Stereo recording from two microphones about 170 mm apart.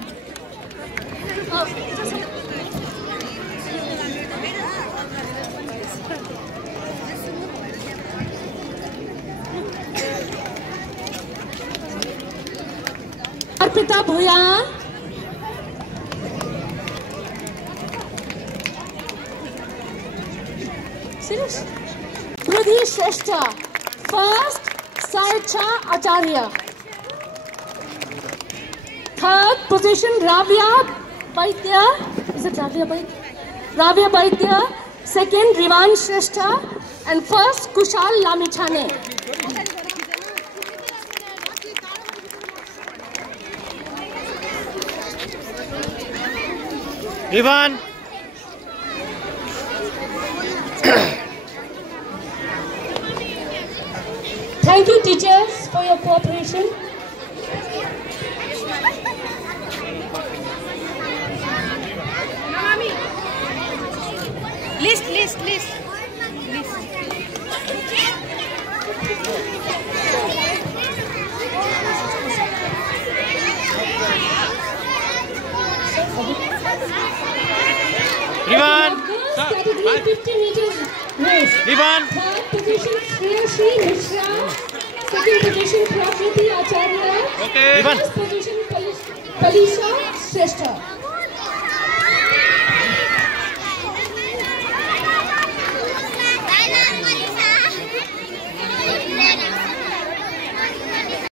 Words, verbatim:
Arpita Bhuyan, Pradeep Shreshtha, first साइचा Acharya, third position Ravya Vaidya, is it Ravya Vaidya? Ravya Vaidya, second Rivan Shrestha, and first Kushal Lamichhane. Rivan. Thank you, teachers, for your cooperation. List, list, list. List. Rivan. Category fifty meters race. Rivan. Third position Shreyashi Mishra. Second position Prakriti Acharya. Okay. Rivan. First position Palisha Shrestha.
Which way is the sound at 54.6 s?
40° right (ahead or behind).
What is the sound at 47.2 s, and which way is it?
A man's voice, centre (ahead or behind).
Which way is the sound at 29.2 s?
15° right (ahead or behind).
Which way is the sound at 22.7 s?
15° right (ahead or behind).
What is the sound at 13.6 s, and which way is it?
A woman's voice, 15° right (ahead or behind).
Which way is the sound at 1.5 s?
15° right (ahead or behind).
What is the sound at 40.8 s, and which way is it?
Run, 50° left (ahead or behind).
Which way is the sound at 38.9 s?
45° left (ahead or behind).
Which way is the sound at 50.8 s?
5° left (ahead or behind).